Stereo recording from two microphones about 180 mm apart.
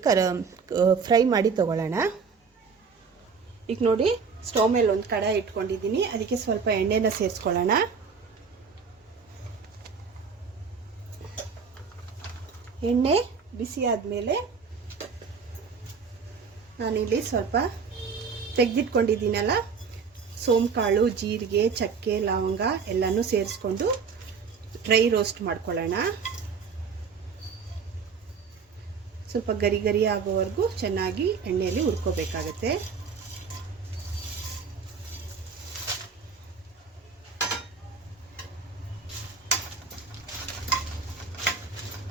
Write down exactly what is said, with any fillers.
ಕರ ಫ್ರೈ ಮಾಡಿ ತಗೊಳ್ಳೋಣ. ಈಗ ನೋಡಿ ಸ್ಟವ್ ಮೇಲೆ ಒಂದು ಕಡಾಯಿ ಇಟ್ಕೊಂಡಿದ್ದೀನಿ, ಅದಕ್ಕೆ ಸ್ವಲ್ಪ ಎಣ್ಣೆನ ಸೇರಿಸ್ಕೊಳ್ಳೋಣ. ಎಣ್ಣೆ ಬಿಸಿ ಆದಮೇಲೆ ನಾನಿಲ್ಲಿ ಸ್ವಲ್ಪ ತೆಗೆದಿಟ್ಕೊಂಡಿದ್ದೀನಲ್ಲ ಸೋಂಕಾಳು, ಜೀರಿಗೆ, ಚಕ್ಕೆ, ಲವಂಗ ಎಲ್ಲನೂ ಸೇರಿಸ್ಕೊಂಡು ಡ್ರೈ ರೋಸ್ಟ್ ಮಾಡ್ಕೊಳ್ಳೋಣ. ಸ್ವಲ್ಪ ಗರಿ ಗರಿ ಆಗೋವರೆಗೂ ಚೆನ್ನಾಗಿ ಎಣ್ಣೆಯಲ್ಲಿ ಹುರ್ಕೋಬೇಕಾಗತ್ತೆ.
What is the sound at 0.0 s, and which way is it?
Speech, 20° right (ahead or behind).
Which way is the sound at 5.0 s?
65° right (ahead or behind).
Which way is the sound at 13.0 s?
35° right (ahead or behind).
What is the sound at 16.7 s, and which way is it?
A woman's voice, 65° right (ahead or behind).